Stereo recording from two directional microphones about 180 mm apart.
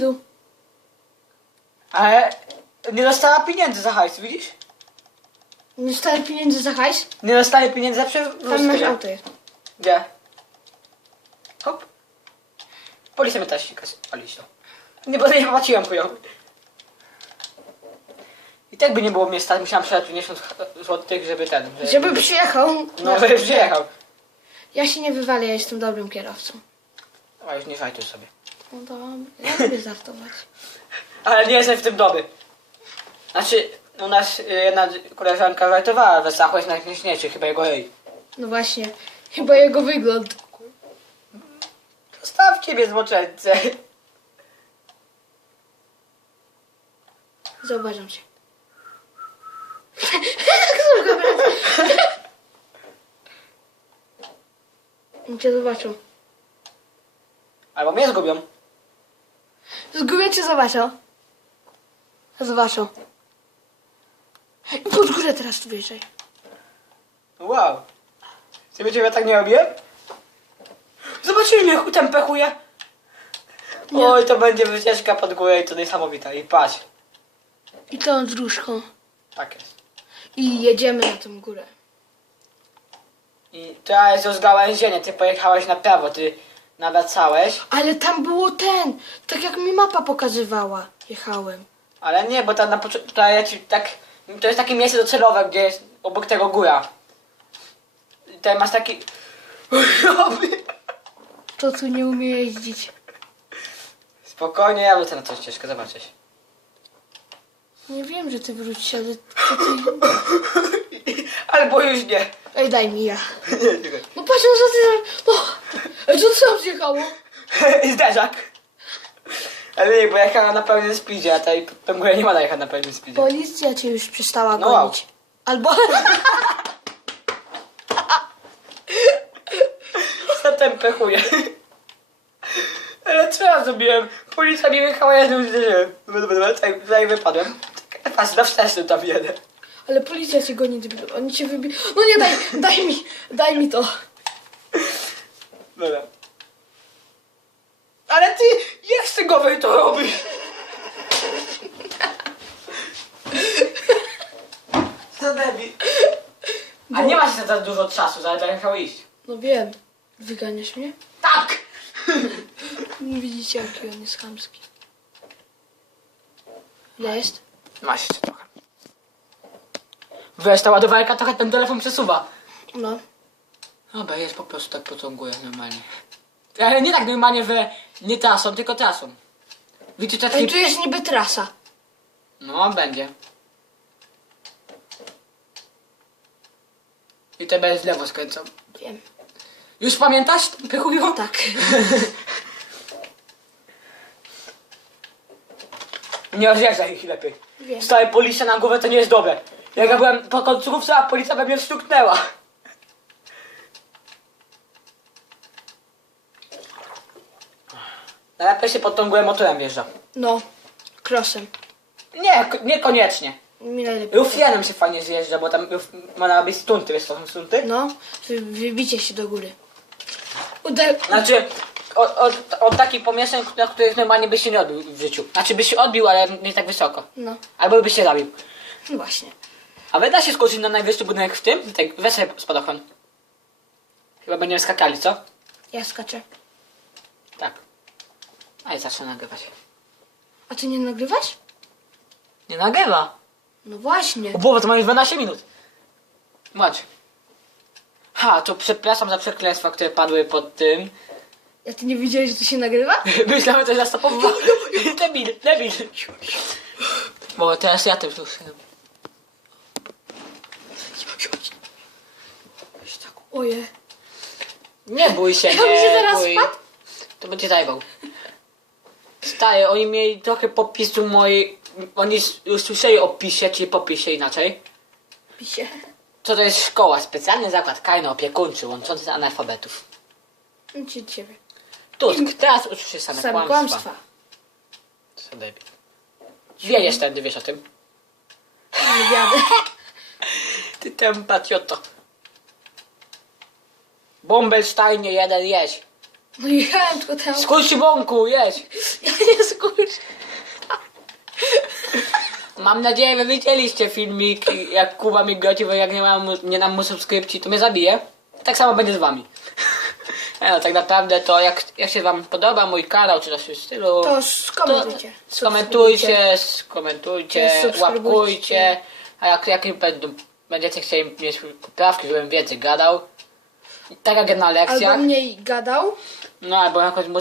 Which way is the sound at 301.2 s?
10° right (ahead or behind).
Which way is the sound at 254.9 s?
30° right (ahead or behind).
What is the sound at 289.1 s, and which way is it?
A woman's voice, 10° right (ahead or behind).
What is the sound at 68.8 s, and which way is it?
Speech, 30° right (ahead or behind).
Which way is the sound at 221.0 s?
30° right (ahead or behind).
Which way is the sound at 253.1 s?
35° right (ahead or behind).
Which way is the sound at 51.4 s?
30° right (ahead or behind).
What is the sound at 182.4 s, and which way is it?
Speech, 20° right (ahead or behind).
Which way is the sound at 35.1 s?
25° right (ahead or behind).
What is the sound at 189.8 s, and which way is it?
A man's voice, 25° right (ahead or behind).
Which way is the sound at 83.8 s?
30° right (ahead or behind).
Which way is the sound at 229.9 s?
35° right (ahead or behind).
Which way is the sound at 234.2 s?
35° right (ahead or behind).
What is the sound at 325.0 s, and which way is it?
A woman's voice, 15° right (ahead or behind).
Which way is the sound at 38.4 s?
5° right (ahead or behind).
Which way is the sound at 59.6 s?
5° right (ahead or behind).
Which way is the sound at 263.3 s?
10° right (ahead or behind).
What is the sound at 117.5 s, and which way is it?
Speech, 30° right (ahead or behind).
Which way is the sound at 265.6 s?
30° right (ahead or behind).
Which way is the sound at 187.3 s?
25° right (ahead or behind).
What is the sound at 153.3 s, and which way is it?
Chuckle, centre (ahead or behind).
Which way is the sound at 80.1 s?
5° right (ahead or behind).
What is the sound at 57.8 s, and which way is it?
A man's voice, 30° right (ahead or behind).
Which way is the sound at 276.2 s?
35° right (ahead or behind).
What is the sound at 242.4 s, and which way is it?
A woman's voice, 20° right (ahead or behind).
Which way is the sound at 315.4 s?
35° right (ahead or behind).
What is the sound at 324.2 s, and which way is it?
Speech, 30° right (ahead or behind).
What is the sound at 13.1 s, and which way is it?
Speech, 30° right (ahead or behind).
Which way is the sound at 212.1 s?
25° right (ahead or behind).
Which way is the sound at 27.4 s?
20° right (ahead or behind).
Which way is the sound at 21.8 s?
10° right (ahead or behind).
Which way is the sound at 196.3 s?
20° right (ahead or behind).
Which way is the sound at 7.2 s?
20° right (ahead or behind).